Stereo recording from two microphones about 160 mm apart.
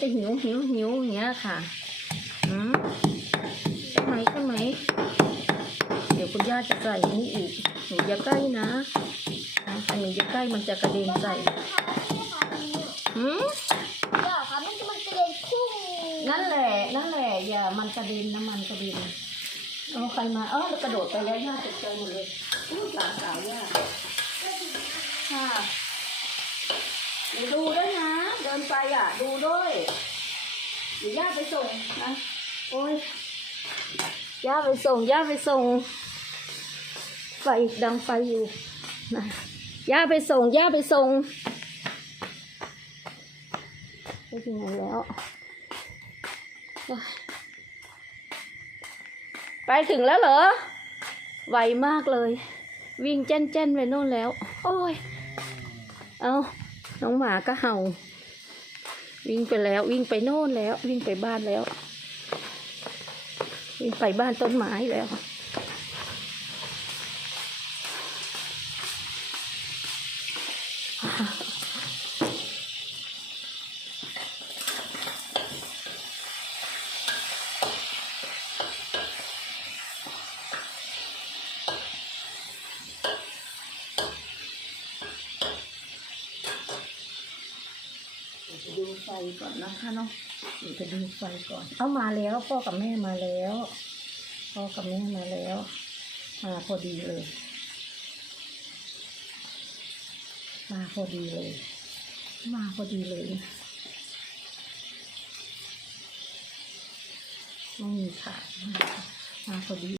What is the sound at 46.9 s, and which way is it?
Speech, 25° right (ahead or behind).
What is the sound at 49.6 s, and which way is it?
Speech, centre (ahead or behind).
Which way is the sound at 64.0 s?
15° right (ahead or behind).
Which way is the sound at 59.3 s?
Centre (ahead or behind).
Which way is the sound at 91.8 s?
15° right (ahead or behind).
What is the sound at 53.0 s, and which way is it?
Speech, 5° left (ahead or behind).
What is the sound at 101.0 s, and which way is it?
Speech, centre (ahead or behind).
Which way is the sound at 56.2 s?
5° left (ahead or behind).